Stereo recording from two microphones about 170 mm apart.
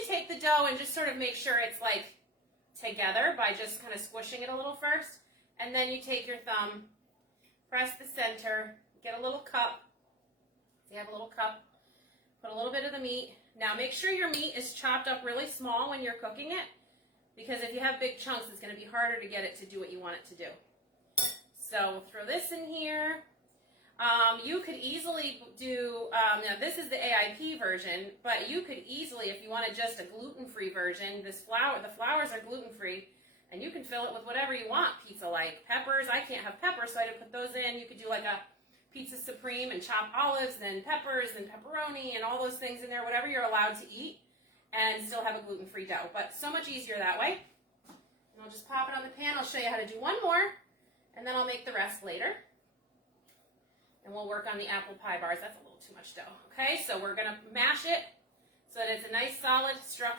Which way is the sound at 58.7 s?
15° right (ahead or behind).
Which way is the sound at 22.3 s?
15° right (ahead or behind).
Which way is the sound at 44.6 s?
20° right (ahead or behind).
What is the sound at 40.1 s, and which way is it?
A woman's voice, 15° right (ahead or behind).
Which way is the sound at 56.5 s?
20° right (ahead or behind).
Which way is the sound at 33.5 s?
15° right (ahead or behind).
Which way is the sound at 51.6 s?
15° right (ahead or behind).